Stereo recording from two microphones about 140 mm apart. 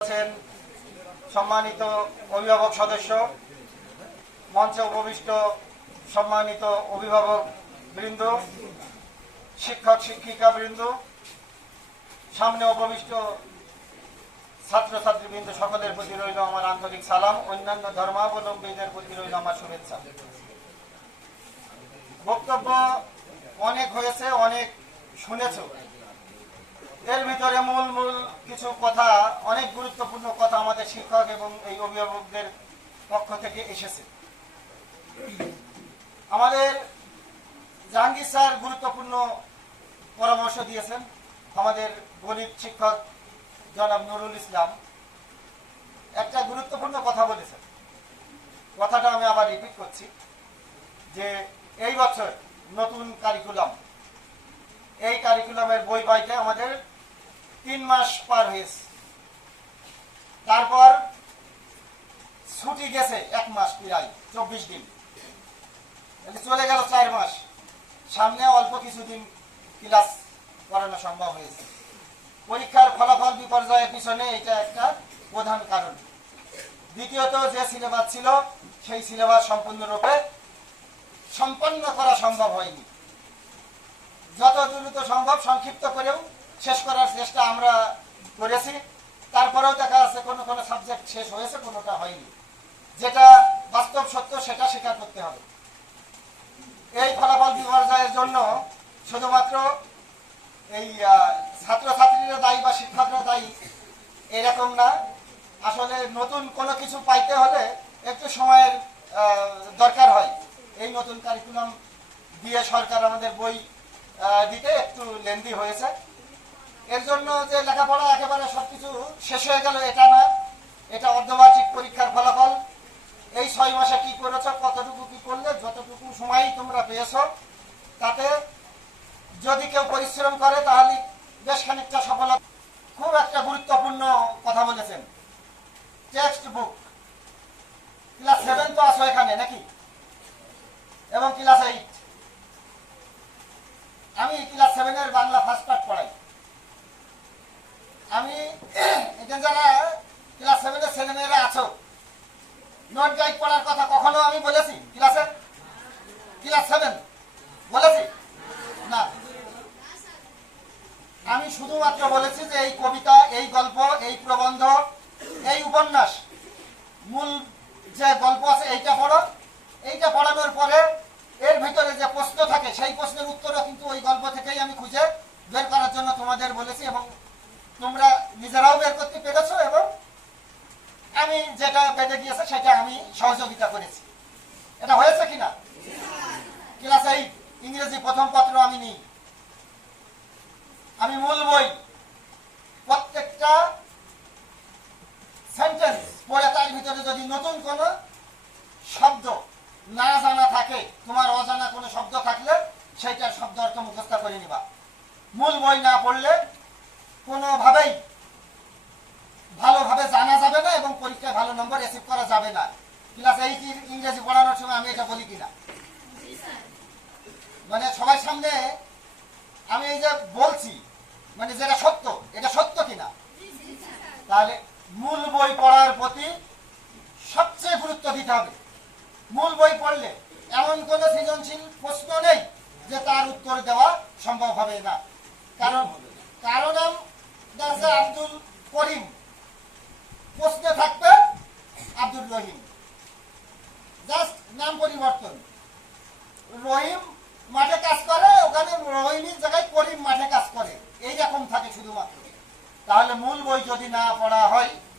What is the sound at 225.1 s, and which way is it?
Speech, 5° right (ahead or behind).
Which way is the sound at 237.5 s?
5° right (ahead or behind).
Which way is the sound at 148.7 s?
5° right (ahead or behind).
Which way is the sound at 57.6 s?
15° right (ahead or behind).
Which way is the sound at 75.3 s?
Centre (ahead or behind).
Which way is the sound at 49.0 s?
15° right (ahead or behind).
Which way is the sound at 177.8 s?
Centre (ahead or behind).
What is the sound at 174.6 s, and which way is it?
A woman's voice, 5° left (ahead or behind).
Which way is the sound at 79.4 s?
5° left (ahead or behind).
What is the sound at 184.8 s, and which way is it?
A woman's voice, centre (ahead or behind).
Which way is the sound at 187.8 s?
Centre (ahead or behind).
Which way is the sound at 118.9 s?
5° left (ahead or behind).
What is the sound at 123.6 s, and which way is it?
Speech, 5° left (ahead or behind).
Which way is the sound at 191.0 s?
Centre (ahead or behind).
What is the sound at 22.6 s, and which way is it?
Speech, 20° right (ahead or behind).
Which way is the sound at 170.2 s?
Centre (ahead or behind).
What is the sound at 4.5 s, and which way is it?
A man's voice, 10° right (ahead or behind).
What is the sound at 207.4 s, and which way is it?
A man's voice, centre (ahead or behind).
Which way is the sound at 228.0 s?
5° right (ahead or behind).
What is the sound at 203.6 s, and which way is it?
A man's voice, centre (ahead or behind).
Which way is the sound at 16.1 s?
10° right (ahead or behind).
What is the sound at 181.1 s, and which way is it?
A woman's voice, centre (ahead or behind).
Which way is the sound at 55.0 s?
15° right (ahead or behind).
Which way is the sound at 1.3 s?
20° right (ahead or behind).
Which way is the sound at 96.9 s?
Centre (ahead or behind).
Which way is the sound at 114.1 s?
5° left (ahead or behind).